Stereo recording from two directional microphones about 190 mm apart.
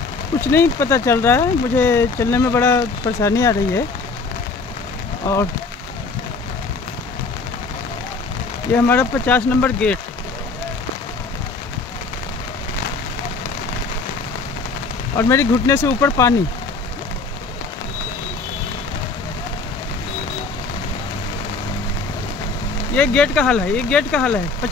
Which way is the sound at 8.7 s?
10° left (ahead or behind).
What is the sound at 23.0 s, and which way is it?
Speech, 5° left (ahead or behind).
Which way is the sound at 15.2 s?
15° left (ahead or behind).